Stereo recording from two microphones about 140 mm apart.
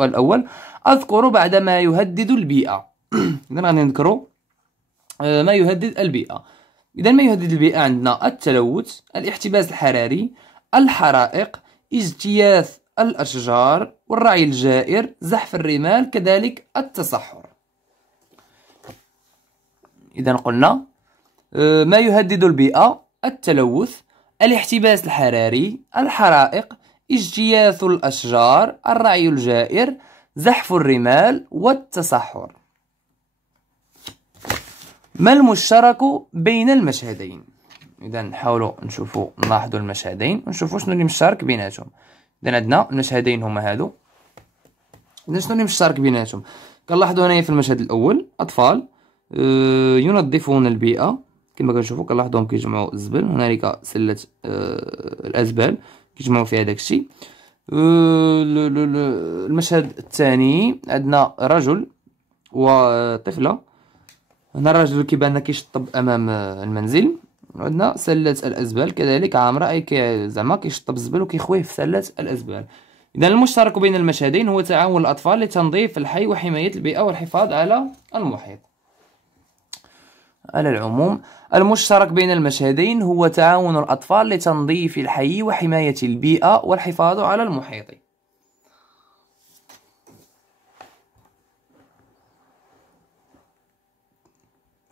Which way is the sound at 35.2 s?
20° right (ahead or behind).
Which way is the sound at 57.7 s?
25° right (ahead or behind).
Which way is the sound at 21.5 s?
30° right (ahead or behind).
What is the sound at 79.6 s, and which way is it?
Speech, 15° right (ahead or behind).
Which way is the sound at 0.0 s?
10° right (ahead or behind).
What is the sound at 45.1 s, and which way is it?
A woman's voice, 25° right (ahead or behind).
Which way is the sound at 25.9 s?
15° right (ahead or behind).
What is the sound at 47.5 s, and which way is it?
Speech, 40° right (ahead or behind).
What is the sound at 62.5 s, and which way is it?
Speech, 40° right (ahead or behind).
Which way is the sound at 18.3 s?
20° right (ahead or behind).